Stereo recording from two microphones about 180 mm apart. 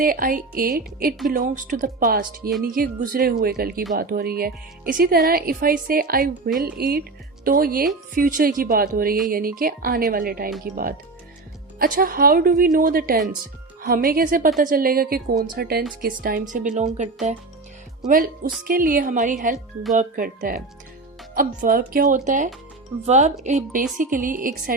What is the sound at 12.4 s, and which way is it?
A woman's voice, 50° right (ahead or behind).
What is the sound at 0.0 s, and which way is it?
A woman's voice, 50° right (ahead or behind).